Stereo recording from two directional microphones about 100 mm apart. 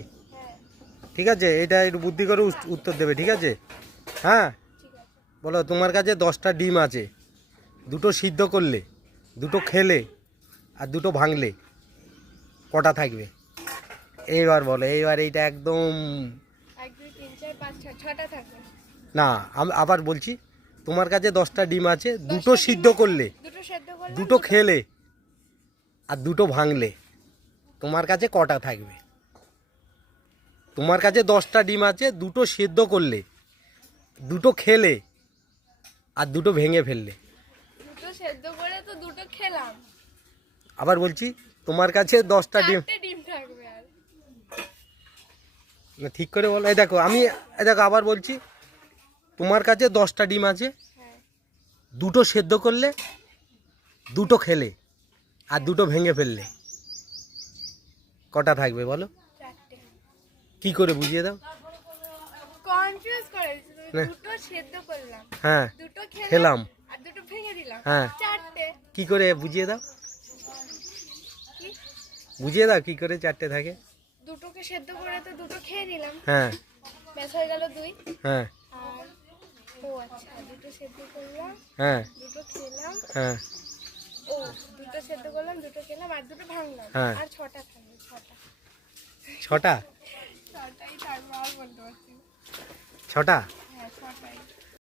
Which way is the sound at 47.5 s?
35° left (ahead or behind).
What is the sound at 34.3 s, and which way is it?
Speech, 45° left (ahead or behind).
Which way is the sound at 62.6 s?
35° left (ahead or behind).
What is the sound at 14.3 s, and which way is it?
Speech, 30° left (ahead or behind).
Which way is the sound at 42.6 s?
45° left (ahead or behind).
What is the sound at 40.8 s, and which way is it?
Speech, 30° left (ahead or behind).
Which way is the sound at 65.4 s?
30° left (ahead or behind).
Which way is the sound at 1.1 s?
30° left (ahead or behind).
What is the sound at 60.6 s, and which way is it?
Speech, 40° left (ahead or behind).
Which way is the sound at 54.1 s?
35° left (ahead or behind).